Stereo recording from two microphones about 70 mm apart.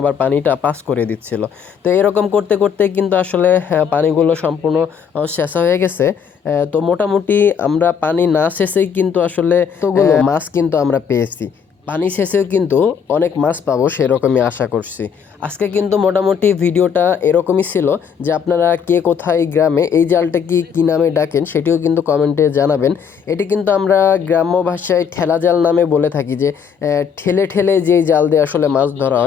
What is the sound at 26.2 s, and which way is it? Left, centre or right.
Speech, left.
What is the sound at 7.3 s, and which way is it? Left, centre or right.
Speech, left.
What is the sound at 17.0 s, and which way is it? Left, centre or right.
Speech, left.